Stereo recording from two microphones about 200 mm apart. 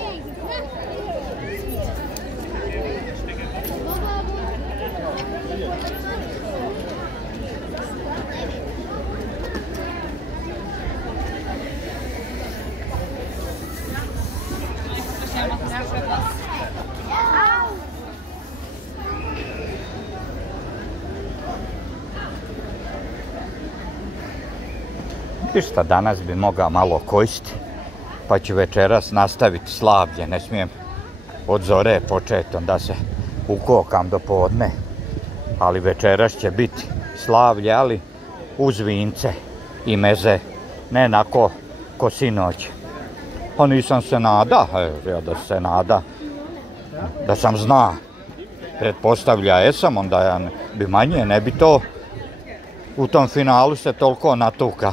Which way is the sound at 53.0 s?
Centre (ahead or behind).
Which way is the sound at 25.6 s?
5° right (ahead or behind).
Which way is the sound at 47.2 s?
5° right (ahead or behind).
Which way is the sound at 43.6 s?
5° right (ahead or behind).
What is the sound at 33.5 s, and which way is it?
Speech, 15° right (ahead or behind).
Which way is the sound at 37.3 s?
5° right (ahead or behind).